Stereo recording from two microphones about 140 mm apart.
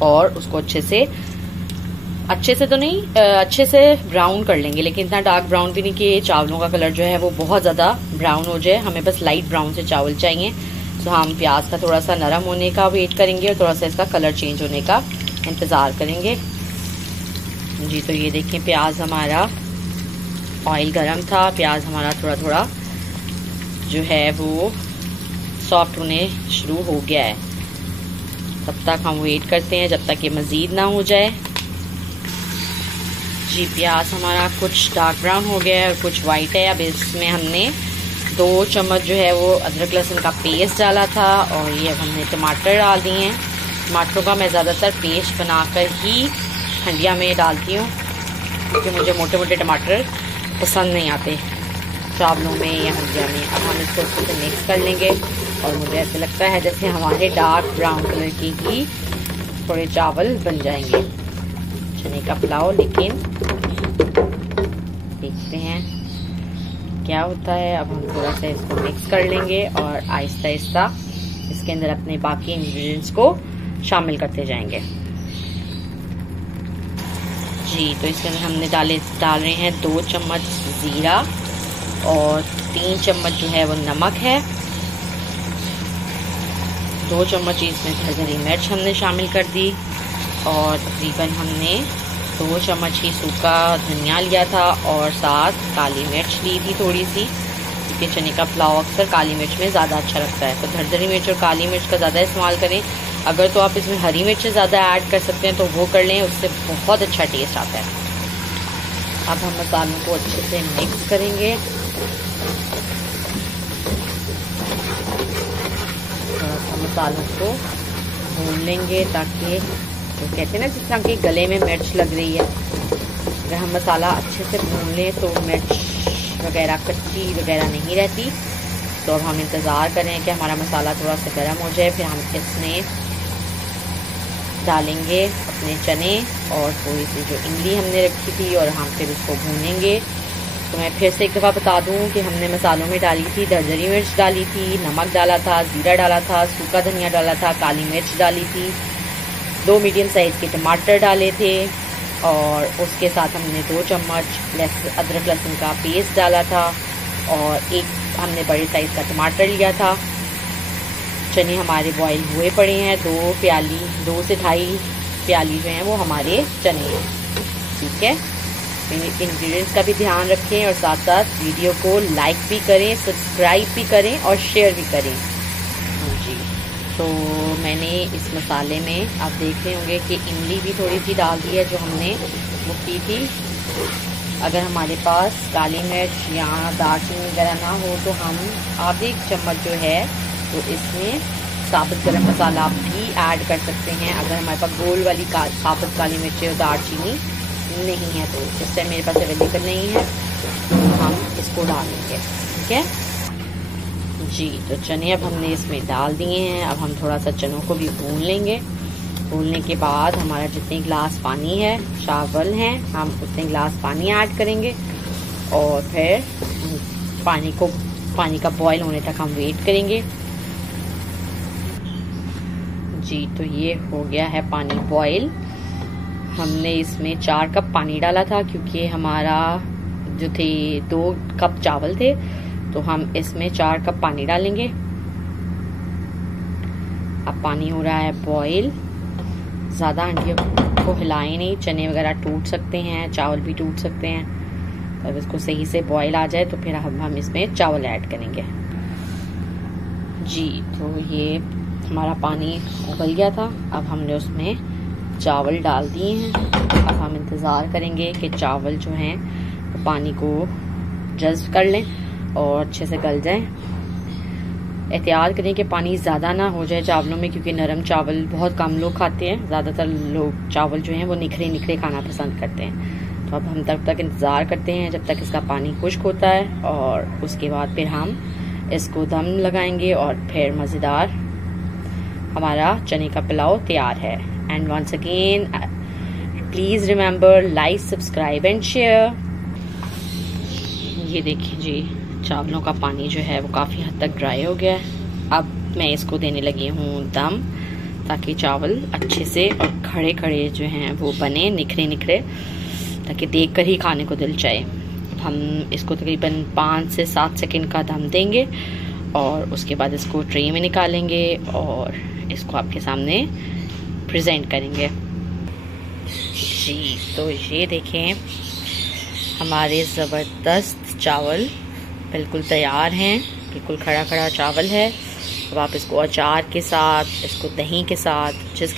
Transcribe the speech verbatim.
और उसको अच्छे से अच्छे से तो नहीं अच्छे से ब्राउन कर लेंगे, लेकिन इतना डार्क ब्राउन भी नहीं कि चावलों का कलर जो है वो बहुत ज्यादा ब्राउन हो जाए। हमें बस लाइट ब्राउन से चावल चाहिए। तो हम प्याज का थोड़ा सा नरम होने का वेट करेंगे और थोड़ा सा इसका कलर चेंज होने का इंतजार करेंगे जी। तो ये देखें प्याज हमारा, ऑयल गरम था, प्याज हमारा थोड़ा थोड़ा जो है वो सॉफ्ट होने शुरू हो गया है। तब तक हम वेट करते हैं जब तक ये मजीद ना हो जाए जी। प्याज हमारा कुछ डार्क ब्राउन हो गया है और कुछ वाइट है। अब इसमें हमने दो चम्मच जो है वो अदरक लहसुन का पेस्ट डाला था और ये अब हमने टमाटर डाल दिए हैं। टमाटरों का मैं ज़्यादातर पेस्ट बनाकर ही हंडिया में डालती हूँ क्योंकि मुझे मोटे मोटे टमाटर पसंद नहीं आते चावलों में या हंडिया में। अब हम इसको अच्छे से मिक्स कर लेंगे और मुझे ऐसे लगता है जैसे हमारे डार्क ब्राउन कलर के ही थोड़े चावल बन जाएंगे, चने का पुलाव। लेकिन देखते हैं क्या होता है। अब हम थोड़ा सा इसको मिक्स कर लेंगे और आहिस्ता आहिस्ता इसके अंदर अपने बाकी इंग्रेडिएंट्स को शामिल करते जाएंगे जी। तो इसके अंदर हमने डाले डाल रहे हैं दो चम्मच जीरा और तीन चम्मच जो है वो नमक है। दो चम्मच इसमें हरी मिर्च हमने शामिल कर दी और तकरीबन हमने दो चम्मच ही सूखा धनिया लिया था और साथ काली मिर्च ली थी थोड़ी सी, क्योंकि चने का पुलाव अक्सर काली मिर्च में ज़्यादा अच्छा लगता है। तो धरधरी मिर्च और काली मिर्च का ज़्यादा इस्तेमाल करें। अगर तो आप इसमें हरी मिर्च ज़्यादा ऐड कर सकते हैं तो वो कर लें, उससे बहुत अच्छा टेस्ट आता है। अब हम मसालों को अच्छे से मिक्स करेंगे। थोड़ा सा मसालों को भून लेंगे ताकि तो कहते हैं ना जिस तरह के गले में मिर्च लग रही है, अगर हम मसाला अच्छे से भून लें तो मिर्च वगैरह कच्ची वगैरह नहीं रहती। तो अब हम इंतज़ार करें कि हमारा मसाला थोड़ा सा गर्म हो जाए, फिर हम इसमें डालेंगे अपने चने और थोड़ी सी जो इमली हमने रखी थी और हम फिर उसको भूनेंगे। तो मैं फिर से एक दफ़ा बता दूं कि हमने मसालों में डाली थी दरदरी मिर्च डाली थी, नमक डाला था, जीरा डाला था, सूखा धनिया डाला था, काली मिर्च डाली थी, दो मीडियम साइज़ के टमाटर डाले थे और उसके साथ हमने दो चम्मच अदरक लहसुन का पेस्ट डाला था और एक हमने बड़े साइज़ का टमाटर लिया था। चने हमारे बॉईल हुए पड़े हैं, दो प्याली दो से ढाई प्याली जो हैं वो हमारे चने हैं, ठीक है। इंग्रेडिएंट्स का भी ध्यान रखें और साथ साथ वीडियो को लाइक भी करें, सब्सक्राइब भी करें और शेयर भी करें। हाँ जी, तो मैंने इस मसाले में आप देख रहे होंगे कि इमली भी थोड़ी सी डाल दी है जो हमने वो की थी। अगर हमारे पास काली मिर्च या दालचीनी वगैरह ना हो तो हम आधे चम्मच जो है तो इसमें साबुत गरम मसाला भी ऐड कर सकते हैं। अगर हमारे पास गोल वाली का, साबुत काली मिर्च और दालचीनी नहीं है तो इस टाइम मेरे पास अवेलेबल नहीं है तो हम इसको डालेंगे। ठीक है जी, तो चने अब हमने इसमें डाल दिए हैं। अब हम थोड़ा सा चनों को भी भून लेंगे। भूनने के बाद हमारा जितने गिलास पानी है, चावल हैं, हम उतने गिलास पानी ऐड करेंगे और फिर पानी को पानी का बॉयल होने तक हम वेट करेंगे। जी, तो ये हो गया है पानी बॉयल। हमने इसमें चार कप पानी डाला था क्योंकि हमारा जो थे दो कप चावल थे, तो हम इसमें चार कप पानी डालेंगे। अब पानी हो रहा है बॉईल। ज़्यादा हंडियों को हिलाएं नहीं, चने वगैरह टूट सकते हैं, चावल भी टूट सकते हैं। तब इसको सही से बॉईल आ जाए तो फिर हम हम इसमें चावल ऐड करेंगे। जी, तो ये हमारा पानी उबल गया था। अब हमने उसमें चावल डाल दिए हैं। अब हम इंतज़ार करेंगे कि चावल जो हैं तो पानी को जज़्ब कर लें और अच्छे से गल जाएं। एहतियात करें कि पानी ज़्यादा ना हो जाए चावलों में, क्योंकि नरम चावल बहुत कम लोग खाते हैं। ज़्यादातर लोग चावल जो हैं वो निखरे निखरे खाना पसंद करते हैं। तो अब हम तब तक इंतज़ार करते हैं जब तक इसका पानी खुश्क होता है और उसके बाद फिर हम इसको दम लगाएंगे और फिर मज़ेदार हमारा चने का पुलाव तैयार है। And once again please remember like, subscribe and share. ये देखिए जी, चावलों का पानी जो है वो काफ़ी हद तक ड्राई हो गया है। अब मैं इसको देने लगी हूँ दम, ताकि चावल अच्छे से और खड़े खड़े जो हैं वो बने, निखरे निखरे, ताकि देख कर ही खाने को दिल चाहे। हम इसको तकरीबन पाँच से सात सेकंड का दम देंगे और उसके बाद इसको ट्रे में निकालेंगे और इसको आपके सामने प्रेजेंट करेंगे। जी, तो ये देखें हमारे ज़बरदस्त चावल बिल्कुल तैयार हैं। बिल्कुल खड़ा खड़ा चावल है। अब आप इसको अचार के साथ, इसको दही के साथ, जिस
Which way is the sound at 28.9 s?
5° left (ahead or behind).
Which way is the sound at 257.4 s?
20° right (ahead or behind).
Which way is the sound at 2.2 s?
Centre (ahead or behind).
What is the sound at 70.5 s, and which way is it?
Speech, centre (ahead or behind).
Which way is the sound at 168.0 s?
5° right (ahead or behind).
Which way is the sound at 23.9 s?
Centre (ahead or behind).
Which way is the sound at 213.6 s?
Centre (ahead or behind).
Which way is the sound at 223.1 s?
5° left (ahead or behind).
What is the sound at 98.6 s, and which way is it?
Speech, centre (ahead or behind).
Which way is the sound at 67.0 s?
5° right (ahead or behind).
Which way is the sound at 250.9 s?
15° right (ahead or behind).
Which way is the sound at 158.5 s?
Centre (ahead or behind).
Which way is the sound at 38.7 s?
Centre (ahead or behind).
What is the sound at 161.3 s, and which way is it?
Speech, centre (ahead or behind).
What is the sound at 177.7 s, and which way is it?
Speech, centre (ahead or behind).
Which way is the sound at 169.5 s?
5° right (ahead or behind).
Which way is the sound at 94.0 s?
Centre (ahead or behind).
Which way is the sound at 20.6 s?
Centre (ahead or behind).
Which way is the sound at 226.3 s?
Centre (ahead or behind).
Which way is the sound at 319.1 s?
Centre (ahead or behind).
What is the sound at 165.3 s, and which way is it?
Speech, 5° right (ahead or behind).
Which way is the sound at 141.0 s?
Centre (ahead or behind).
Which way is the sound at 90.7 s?
Centre (ahead or behind).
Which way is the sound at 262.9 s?
15° right (ahead or behind).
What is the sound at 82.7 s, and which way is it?
Speech, 20° left (ahead or behind).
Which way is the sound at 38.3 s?
20° right (ahead or behind).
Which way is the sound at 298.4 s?
5° left (ahead or behind).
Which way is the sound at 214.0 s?
15° right (ahead or behind).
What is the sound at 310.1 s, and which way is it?
Speech, 5° left (ahead or behind).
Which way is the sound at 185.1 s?
10° left (ahead or behind).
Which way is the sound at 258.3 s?
Centre (ahead or behind).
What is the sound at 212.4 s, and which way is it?
Speech, 15° right (ahead or behind).